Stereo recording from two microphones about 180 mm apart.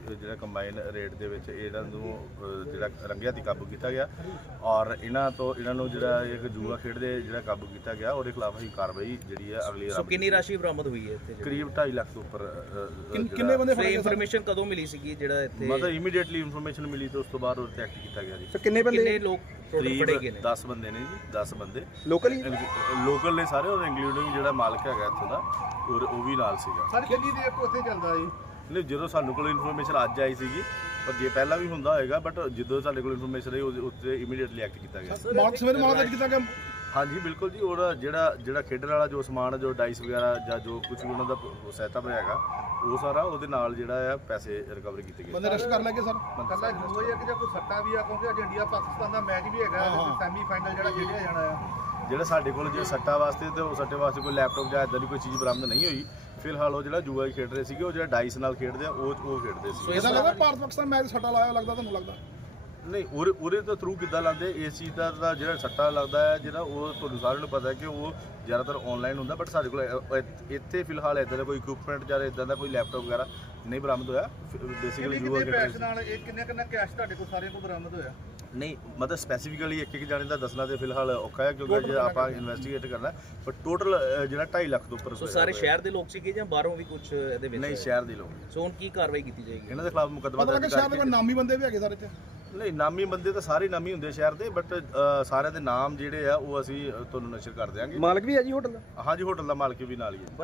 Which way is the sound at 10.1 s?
75° right (ahead or behind).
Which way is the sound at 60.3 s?
70° right (ahead or behind).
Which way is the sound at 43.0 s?
5° right (ahead or behind).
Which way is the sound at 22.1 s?
Centre (ahead or behind).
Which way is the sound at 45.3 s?
70° right (ahead or behind).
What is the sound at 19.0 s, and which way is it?
A man's voice, 90° right.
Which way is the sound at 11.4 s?
15° right (ahead or behind).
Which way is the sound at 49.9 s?
70° right (ahead or behind).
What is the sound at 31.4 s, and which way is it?
A man's voice, centre (ahead or behind).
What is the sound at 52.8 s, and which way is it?
Speech, centre (ahead or behind).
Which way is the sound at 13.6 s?
75° right (ahead or behind).